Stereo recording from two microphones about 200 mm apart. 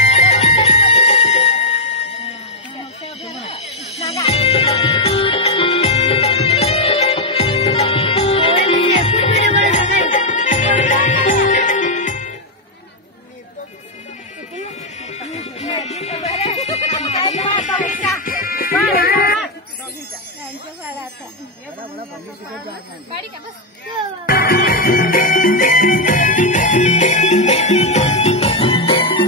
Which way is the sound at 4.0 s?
30° left (ahead or behind).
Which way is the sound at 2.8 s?
30° left (ahead or behind).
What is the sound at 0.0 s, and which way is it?
Music, 35° left (ahead or behind).